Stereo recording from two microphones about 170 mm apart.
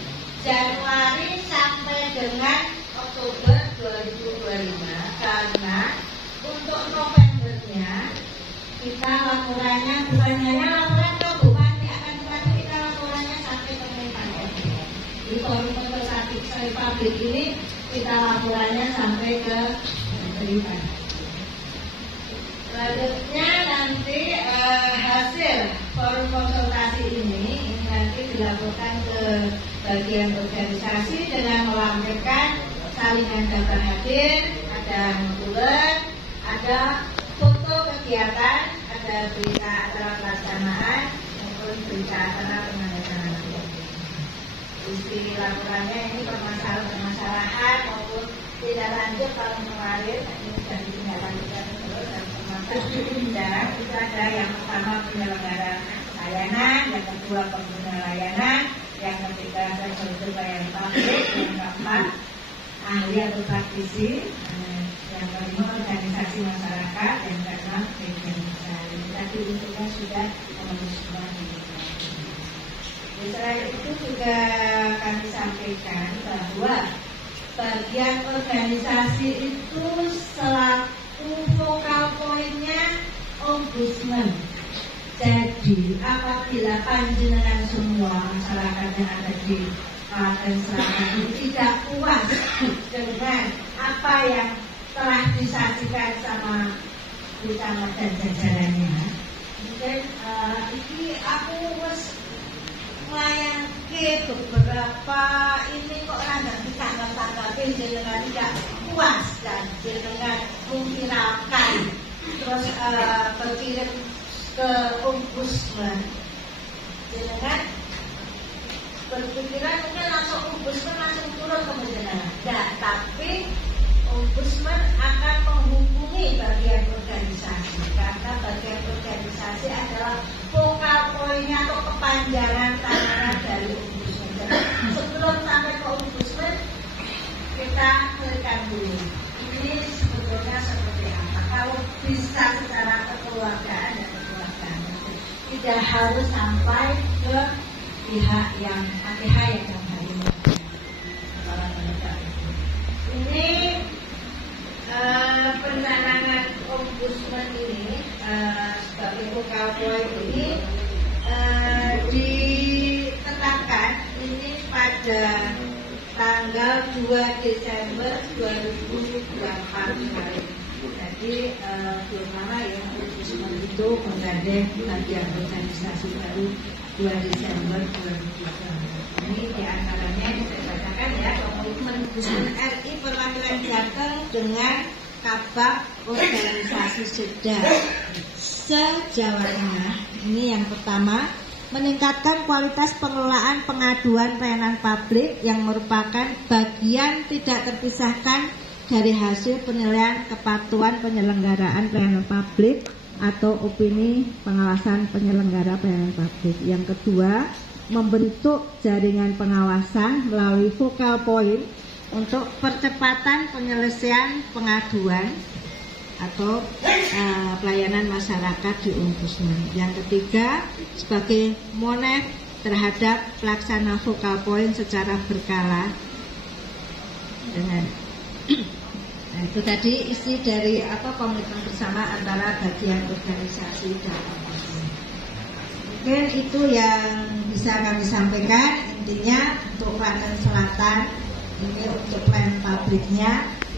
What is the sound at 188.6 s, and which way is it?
Speech, 40° right (ahead or behind).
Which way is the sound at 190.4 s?
30° right (ahead or behind).